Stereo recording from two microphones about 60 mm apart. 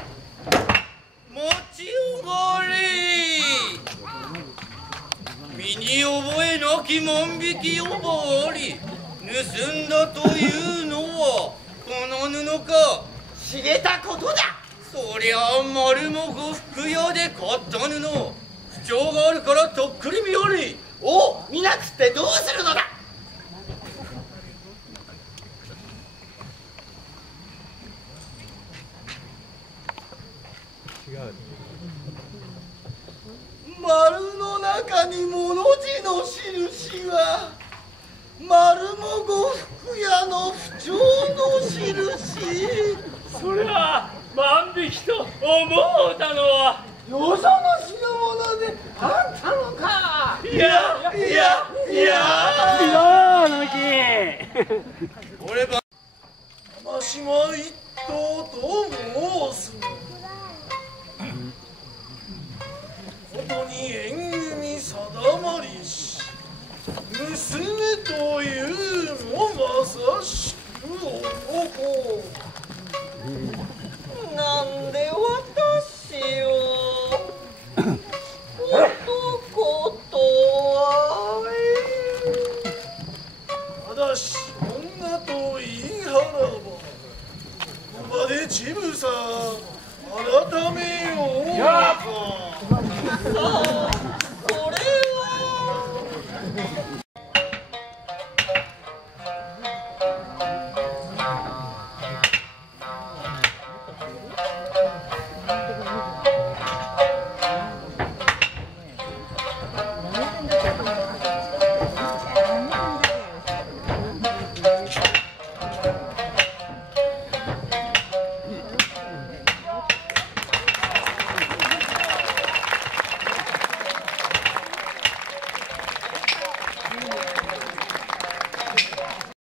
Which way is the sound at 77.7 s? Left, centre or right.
Right.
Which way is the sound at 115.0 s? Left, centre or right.
Right.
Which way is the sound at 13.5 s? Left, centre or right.
Right.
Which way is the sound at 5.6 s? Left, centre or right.
Centre.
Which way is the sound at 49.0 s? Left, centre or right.
Right.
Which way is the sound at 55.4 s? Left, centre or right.
Centre.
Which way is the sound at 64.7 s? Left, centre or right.
Centre.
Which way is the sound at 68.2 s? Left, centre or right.
Centre.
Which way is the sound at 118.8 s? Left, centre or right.
Right.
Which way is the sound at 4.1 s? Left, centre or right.
Centre.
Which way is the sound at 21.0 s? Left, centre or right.
Right.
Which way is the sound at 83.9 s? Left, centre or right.
Centre.